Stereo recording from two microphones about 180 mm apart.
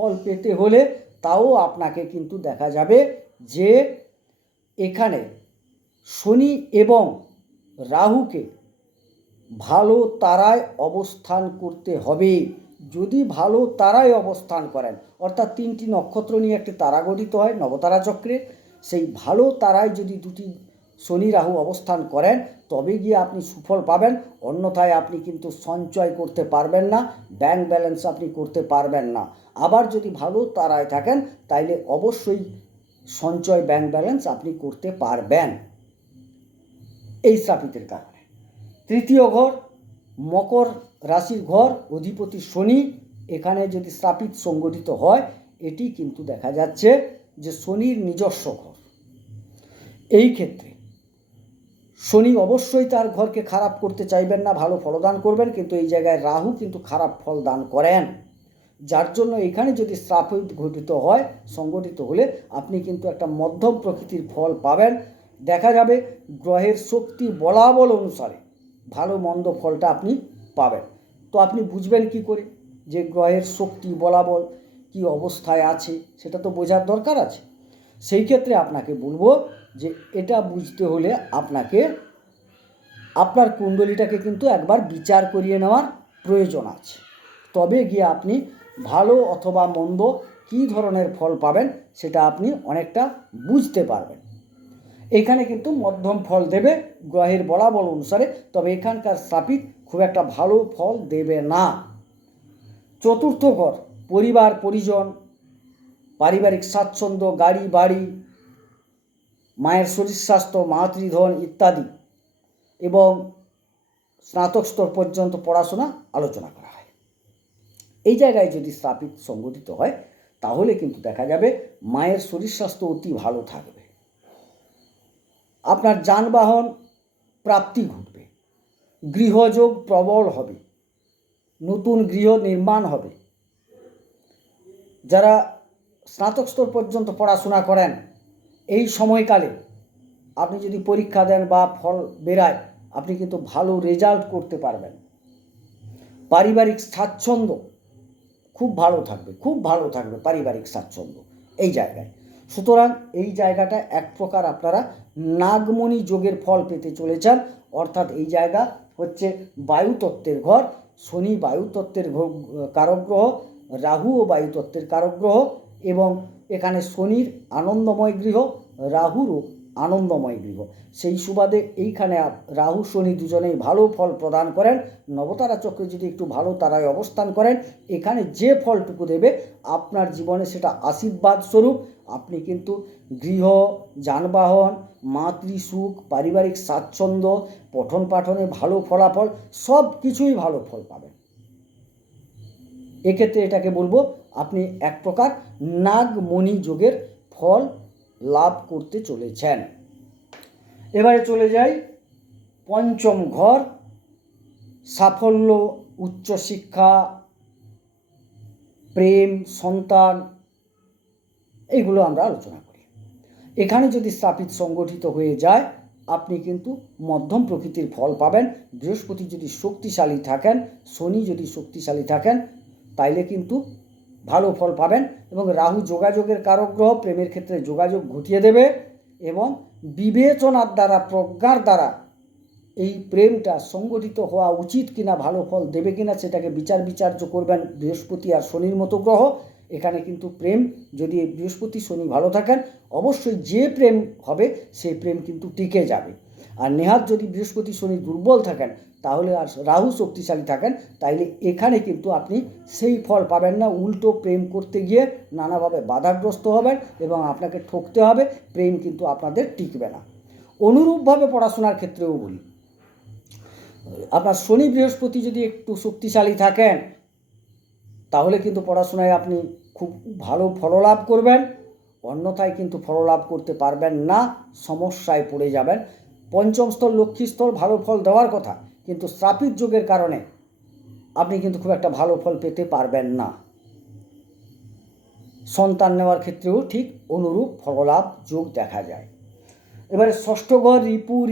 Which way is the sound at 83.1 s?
25° right (ahead or behind).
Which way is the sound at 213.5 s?
20° right (ahead or behind).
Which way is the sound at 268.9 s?
20° right (ahead or behind).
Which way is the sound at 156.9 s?
20° right (ahead or behind).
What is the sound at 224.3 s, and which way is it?
Speech, 20° right (ahead or behind).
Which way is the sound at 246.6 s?
20° right (ahead or behind).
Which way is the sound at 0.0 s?
25° right (ahead or behind).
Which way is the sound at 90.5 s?
20° right (ahead or behind).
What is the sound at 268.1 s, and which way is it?
A man's voice, 20° right (ahead or behind).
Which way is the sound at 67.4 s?
20° right (ahead or behind).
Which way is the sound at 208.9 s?
15° right (ahead or behind).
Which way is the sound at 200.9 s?
15° right (ahead or behind).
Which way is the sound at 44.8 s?
20° right (ahead or behind).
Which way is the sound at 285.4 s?
20° right (ahead or behind).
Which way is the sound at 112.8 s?
20° right (ahead or behind).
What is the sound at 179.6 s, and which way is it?
Speech, 20° right (ahead or behind).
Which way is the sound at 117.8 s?
15° right (ahead or behind).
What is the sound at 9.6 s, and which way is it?
Speech, 25° right (ahead or behind).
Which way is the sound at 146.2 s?
20° right (ahead or behind).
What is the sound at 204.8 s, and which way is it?
Speech, 20° right (ahead or behind).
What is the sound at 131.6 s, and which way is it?
Speech, 20° right (ahead or behind).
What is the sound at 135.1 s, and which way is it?
Speech, 15° right (ahead or behind).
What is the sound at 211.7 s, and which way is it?
Speech, 20° right (ahead or behind).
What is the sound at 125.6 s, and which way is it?
Speech, 20° right (ahead or behind).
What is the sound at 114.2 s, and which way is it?
Speech, 20° right (ahead or behind).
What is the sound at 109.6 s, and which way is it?
A woman's voice, 15° right (ahead or behind).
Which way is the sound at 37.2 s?
20° right (ahead or behind).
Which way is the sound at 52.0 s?
20° right (ahead or behind).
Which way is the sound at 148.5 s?
25° right (ahead or behind).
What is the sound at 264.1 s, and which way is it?
Speech, 20° right (ahead or behind).